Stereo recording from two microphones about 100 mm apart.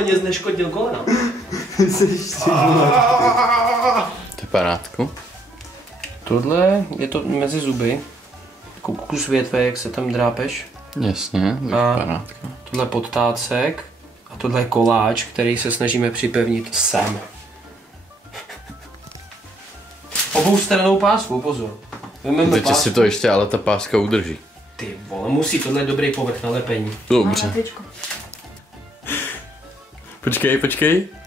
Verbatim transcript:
Mě zneškodil kolena. To je parádku. Tohle je to mezi zuby. Kus větve, jak se tam drápeš. Jasně, to je parádka. Tohle podtácek. A tohle je koláč, který se snažíme připevnit sem. Obou stranou pásku, pozor. Teď si to ještě, ale ta páska udrží. Ty vole, musí, tohle je dobrý povrch na lepení. Dobře. Počkej, počkej.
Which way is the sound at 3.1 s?
Centre (ahead or behind).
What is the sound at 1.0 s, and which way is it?
Speech, 35° left (ahead or behind).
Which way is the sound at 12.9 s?
5° right (ahead or behind).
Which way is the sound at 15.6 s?
15° right (ahead or behind).